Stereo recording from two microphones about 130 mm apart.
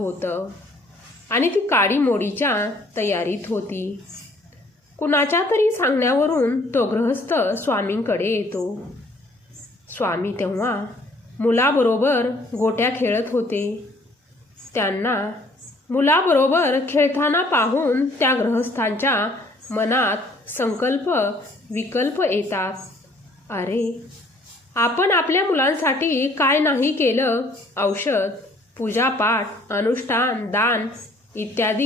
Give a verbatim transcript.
होतं आणि ती काळी मोडीच्या तयारीत होती. कुणाच्या तरी सांगण्यावरून तो गृहस्थ स्वामींकडे येतो. स्वामी तेव्हा मुलाबरोबर गोट्या खेळत होते. त्यांना मुलाबरोबर खेळताना पाहून त्या गृहस्थांच्या मनात संकल्प विकल्प येतात. अरे, आपण आपल्या मुलांसाठी काय नाही केलं? औषध, पूजापाठ, अनुष्ठान, दान इत्यादी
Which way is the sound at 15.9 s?
15° left (ahead or behind).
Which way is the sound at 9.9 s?
20° left (ahead or behind).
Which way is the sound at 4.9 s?
20° left (ahead or behind).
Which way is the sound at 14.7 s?
20° left (ahead or behind).